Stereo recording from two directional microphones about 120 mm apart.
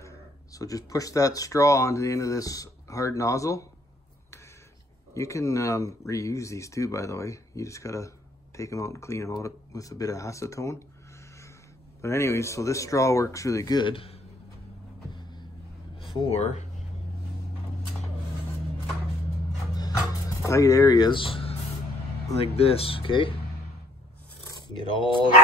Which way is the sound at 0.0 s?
25° left (ahead or behind).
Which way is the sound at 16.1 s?
45° left (ahead or behind).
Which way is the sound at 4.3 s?
25° left (ahead or behind).